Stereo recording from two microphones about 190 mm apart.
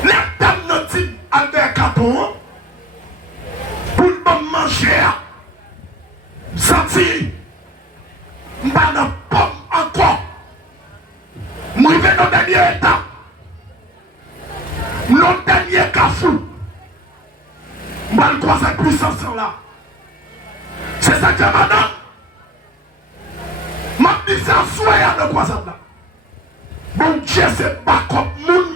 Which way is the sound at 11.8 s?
15° right (ahead or behind).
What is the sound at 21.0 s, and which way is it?
Speech, 15° right (ahead or behind).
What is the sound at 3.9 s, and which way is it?
Music, 15° right (ahead or behind).